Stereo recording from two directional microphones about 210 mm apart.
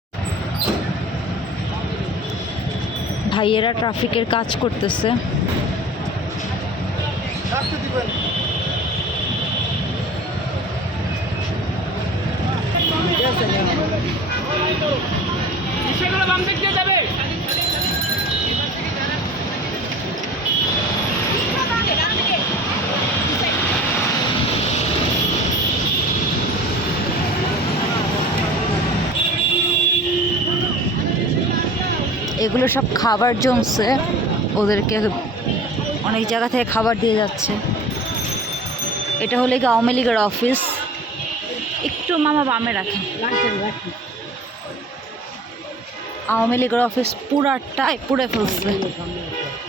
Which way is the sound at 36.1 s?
Centre (ahead or behind).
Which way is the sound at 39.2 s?
5° left (ahead or behind).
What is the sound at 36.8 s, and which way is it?
Speech, 20° left (ahead or behind).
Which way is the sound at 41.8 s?
10° right (ahead or behind).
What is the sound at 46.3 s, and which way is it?
Speech, 10° left (ahead or behind).